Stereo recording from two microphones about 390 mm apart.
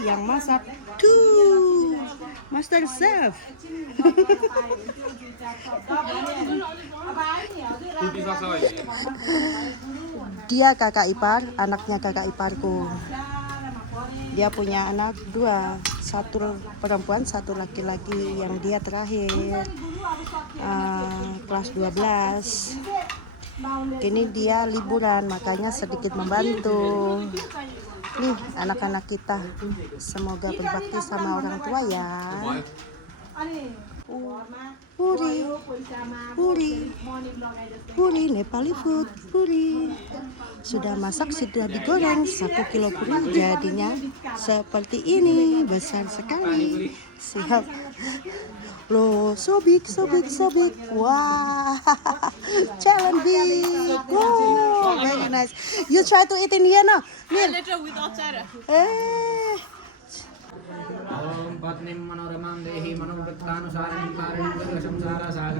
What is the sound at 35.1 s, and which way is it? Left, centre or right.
A woman's voice, centre.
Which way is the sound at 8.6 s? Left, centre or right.
Centre.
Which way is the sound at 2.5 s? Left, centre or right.
Left.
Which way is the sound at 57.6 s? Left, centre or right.
Centre.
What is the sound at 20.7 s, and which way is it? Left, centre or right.
A woman's voice, centre.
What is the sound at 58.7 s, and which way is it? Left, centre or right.
Speech, centre.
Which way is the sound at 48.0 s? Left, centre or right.
Centre.